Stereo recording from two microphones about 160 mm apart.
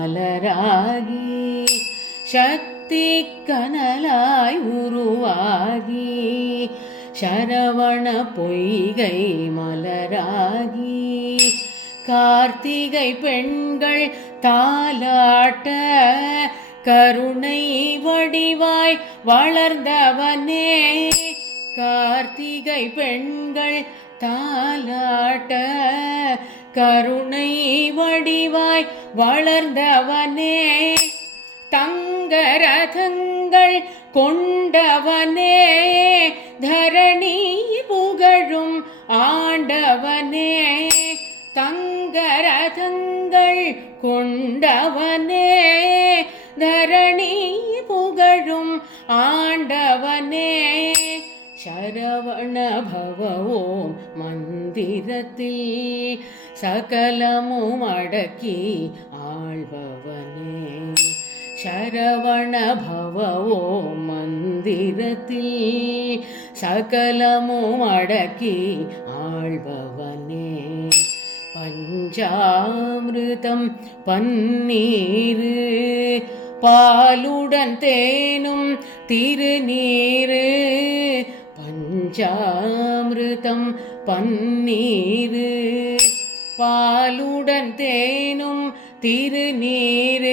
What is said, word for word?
மலராகி சக்தி கனலாய் உருவாகி சரவண பொய்கை மலராகி கார்த்திகை பெண்கள் தாலாட்ட கருணை வடிவாய் வளர்ந்தவனே கார்த்திகை பெண்கள் தாலாட்ட கருணை வடிவாய் வளர்ந்தவனே தங்கரதங்கள் கொண்டவனே தரணி புகழும் ஆண்டவனே தங்கரதங்கள் கொண்டவனே தரணி புகழும் ஆண்டவனே சரவண பவ ஓம் மந்திரத்தில் சகலமும் அடக்கி ஆள்பவனே சரவண பவ ஓம் மந்திரத்தில் சகலமும் அடக்கி ஆள்பவனே பஞ்சாமிருதம் பன்னீரு பாலுடன் தேனும் திருநீரு பஞ்சாமிருதம் பன்னீரு பாலுடன் தேனும் திருநீரு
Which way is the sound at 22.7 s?
55° left (ahead or behind).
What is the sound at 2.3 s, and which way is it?
Music, 60° left (ahead or behind).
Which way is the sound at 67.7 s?
60° left (ahead or behind).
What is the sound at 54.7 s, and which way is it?
Music, 60° left (ahead or behind).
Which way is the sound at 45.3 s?
55° left (ahead or behind).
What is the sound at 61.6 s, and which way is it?
Music, 60° left (ahead or behind).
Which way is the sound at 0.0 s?
55° left (ahead or behind).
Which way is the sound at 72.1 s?
60° left (ahead or behind).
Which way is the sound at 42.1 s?
55° left (ahead or behind).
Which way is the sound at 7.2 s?
60° left (ahead or behind).